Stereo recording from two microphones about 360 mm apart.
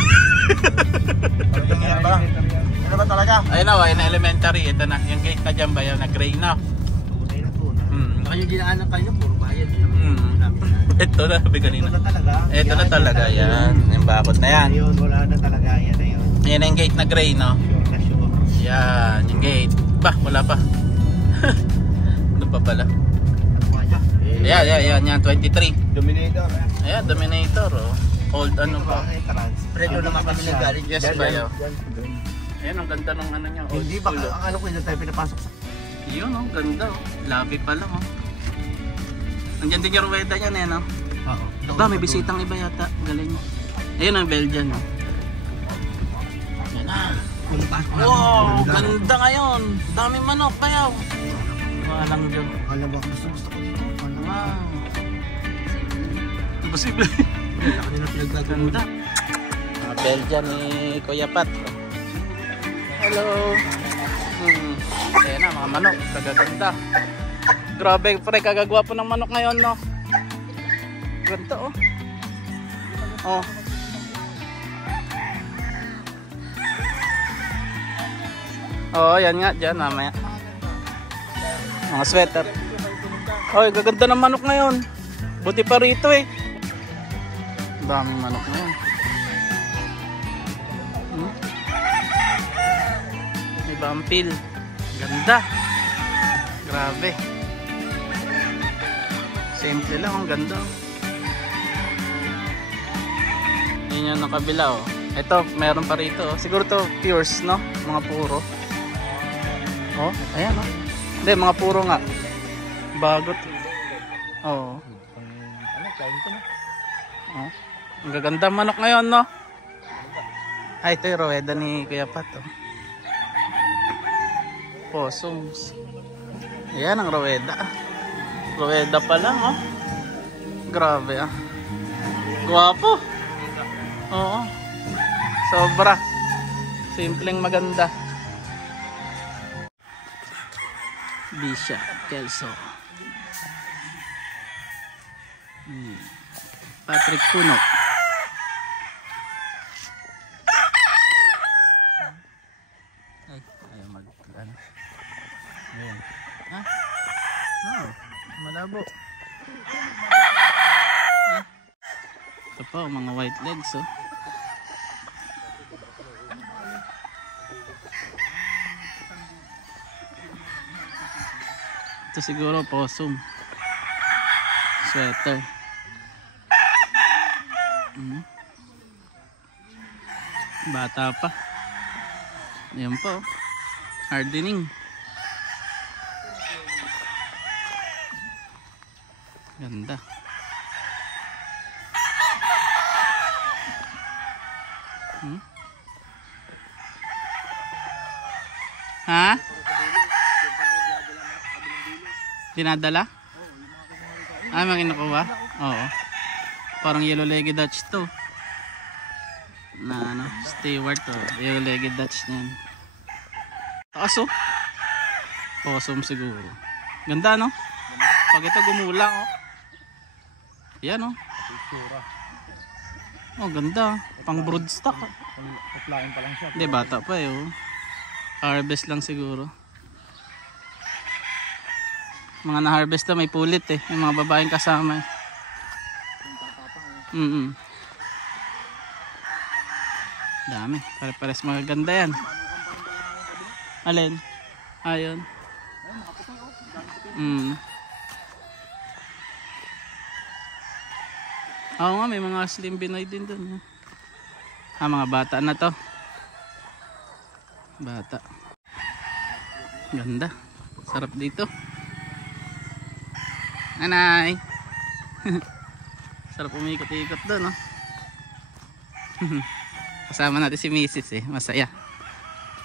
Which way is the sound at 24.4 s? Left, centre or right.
Centre.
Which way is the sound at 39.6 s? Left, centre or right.
Centre.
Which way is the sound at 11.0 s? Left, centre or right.
Centre.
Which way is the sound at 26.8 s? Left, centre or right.
Centre.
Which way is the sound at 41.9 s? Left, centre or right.
Centre.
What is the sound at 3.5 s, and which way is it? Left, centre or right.
Vehicle, centre.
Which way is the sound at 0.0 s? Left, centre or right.
Centre.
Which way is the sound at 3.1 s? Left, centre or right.
Centre.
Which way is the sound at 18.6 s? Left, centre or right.
Centre.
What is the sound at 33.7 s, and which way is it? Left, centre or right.
Speech, centre.